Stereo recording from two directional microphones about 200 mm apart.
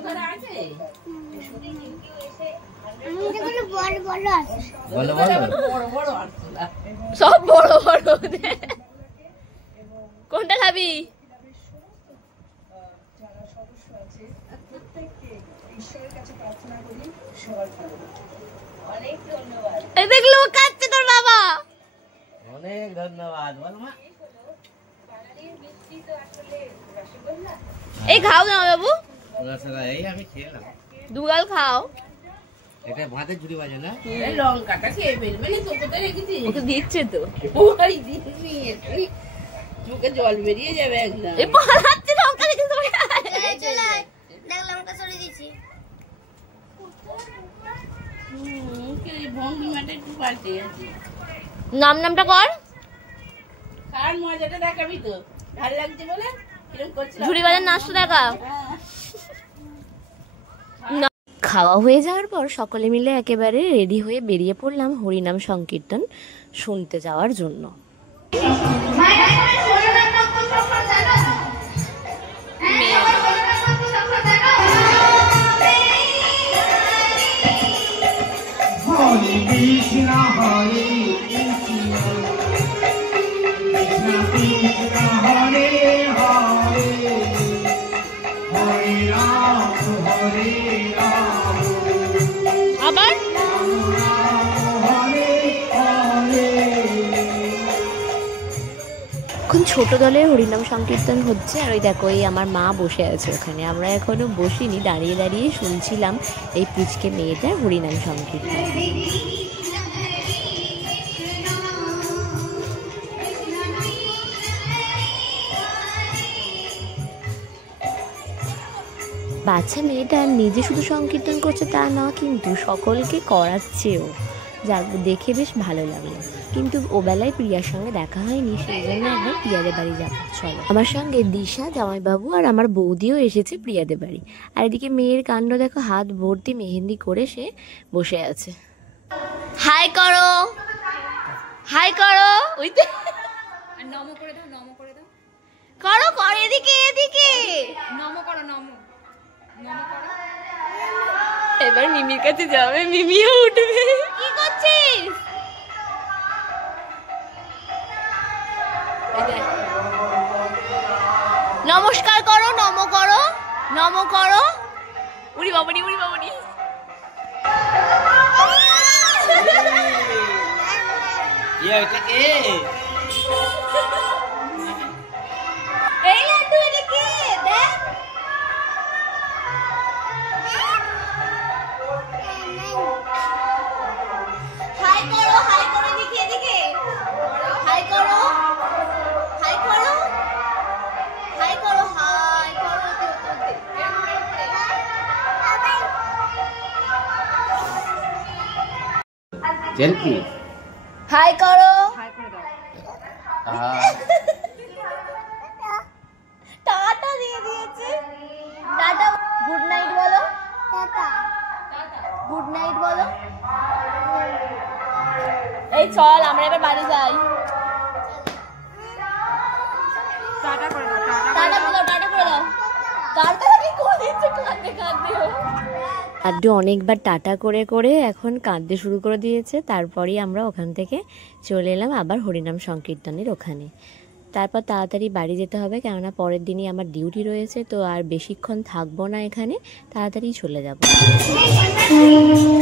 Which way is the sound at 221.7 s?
25° right (ahead or behind).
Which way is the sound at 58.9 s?
5° left (ahead or behind).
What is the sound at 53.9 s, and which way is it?
A woman's voice, 30° right (ahead or behind).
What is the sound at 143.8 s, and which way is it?
A woman's voice, 55° left (ahead or behind).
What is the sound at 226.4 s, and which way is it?
A woman's voice, 40° right (ahead or behind).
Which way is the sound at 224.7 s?
25° right (ahead or behind).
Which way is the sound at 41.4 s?
10° left (ahead or behind).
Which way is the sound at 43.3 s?
60° left (ahead or behind).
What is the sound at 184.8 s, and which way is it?
Children playing, 25° right (ahead or behind).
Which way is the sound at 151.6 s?
Centre (ahead or behind).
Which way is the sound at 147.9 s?
60° left (ahead or behind).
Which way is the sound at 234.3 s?
35° right (ahead or behind).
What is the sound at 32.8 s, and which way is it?
Speech, 45° left (ahead or behind).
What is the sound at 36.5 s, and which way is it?
A woman's voice, 5° left (ahead or behind).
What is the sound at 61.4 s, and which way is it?
Speech, 45° right (ahead or behind).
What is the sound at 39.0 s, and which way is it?
Speech, 35° right (ahead or behind).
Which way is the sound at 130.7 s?
45° right (ahead or behind).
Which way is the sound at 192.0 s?
15° right (ahead or behind).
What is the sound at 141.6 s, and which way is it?
A woman's voice, centre (ahead or behind).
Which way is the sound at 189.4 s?
20° right (ahead or behind).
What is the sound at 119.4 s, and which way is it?
A woman's voice, 40° right (ahead or behind).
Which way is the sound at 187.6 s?
20° right (ahead or behind).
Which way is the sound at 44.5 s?
60° left (ahead or behind).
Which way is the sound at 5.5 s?
Centre (ahead or behind).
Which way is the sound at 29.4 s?
50° left (ahead or behind).